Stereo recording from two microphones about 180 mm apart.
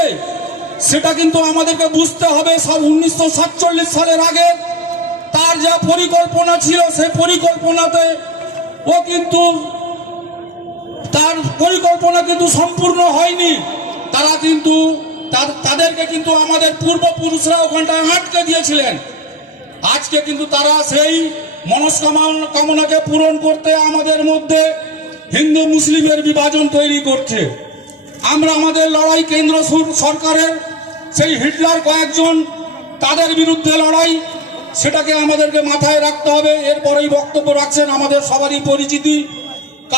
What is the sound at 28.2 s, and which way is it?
A man's voice, 40° right (ahead or behind).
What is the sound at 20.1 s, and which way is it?
A man's voice, 45° right (ahead or behind).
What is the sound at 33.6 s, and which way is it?
A man's voice, 45° right (ahead or behind).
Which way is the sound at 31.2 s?
40° right (ahead or behind).